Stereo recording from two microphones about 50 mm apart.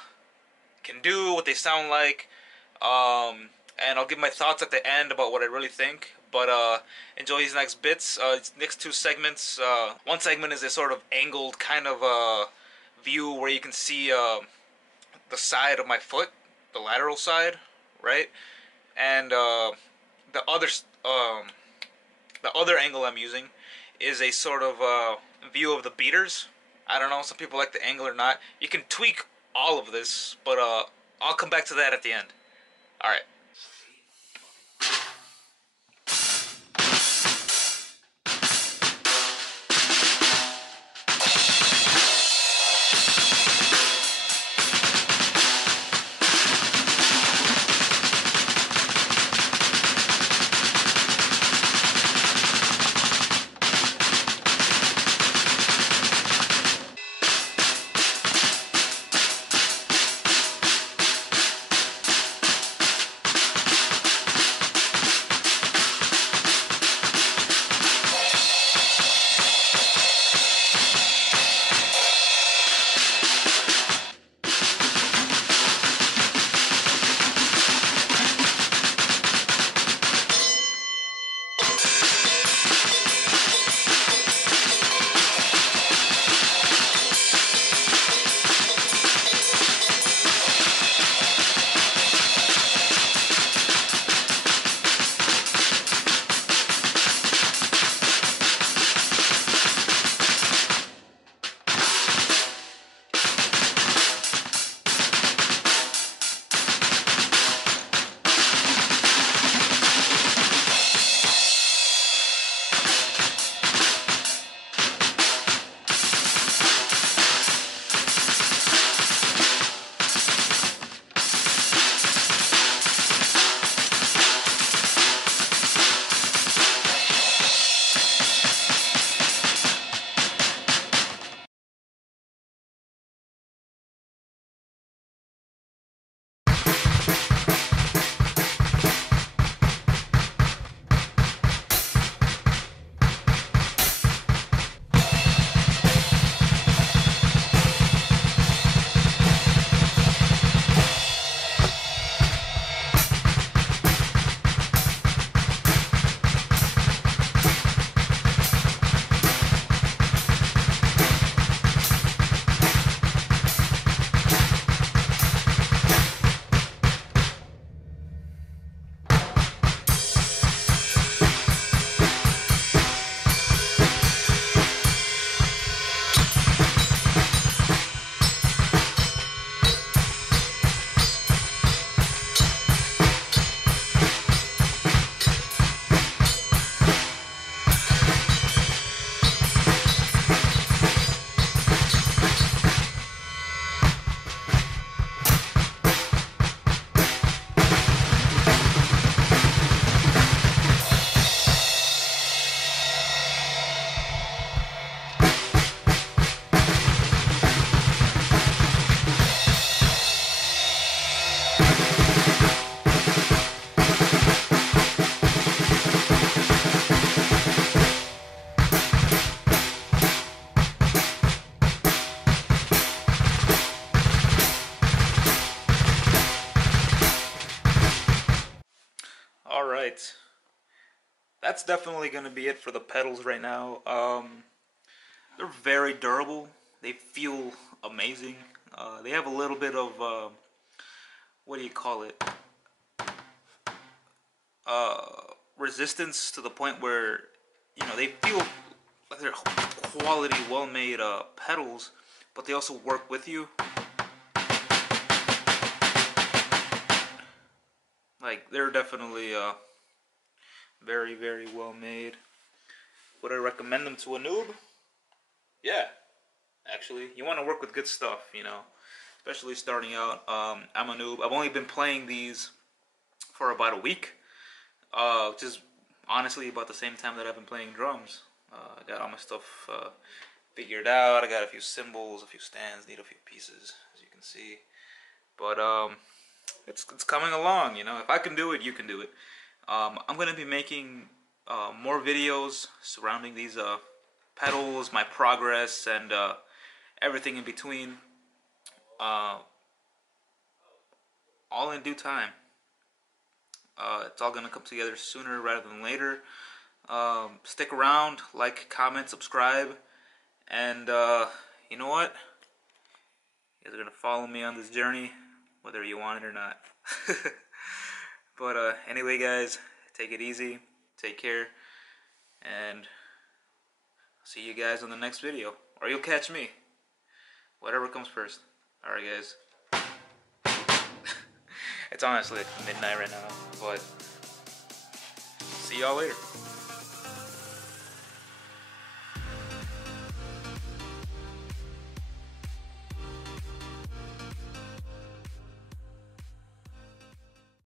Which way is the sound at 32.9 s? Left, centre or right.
Centre.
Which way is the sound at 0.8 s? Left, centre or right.
Centre.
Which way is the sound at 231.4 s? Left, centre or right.
Centre.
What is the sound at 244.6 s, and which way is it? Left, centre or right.
Speech, centre.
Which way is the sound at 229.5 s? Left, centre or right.
Centre.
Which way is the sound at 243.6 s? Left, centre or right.
Centre.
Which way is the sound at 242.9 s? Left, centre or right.
Centre.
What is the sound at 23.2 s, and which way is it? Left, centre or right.
Speech, centre.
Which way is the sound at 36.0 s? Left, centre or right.
Centre.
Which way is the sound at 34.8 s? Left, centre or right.
Centre.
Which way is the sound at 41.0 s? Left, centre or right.
Centre.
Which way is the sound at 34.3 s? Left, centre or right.
Right.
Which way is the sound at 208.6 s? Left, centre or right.
Centre.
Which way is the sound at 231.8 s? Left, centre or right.
Centre.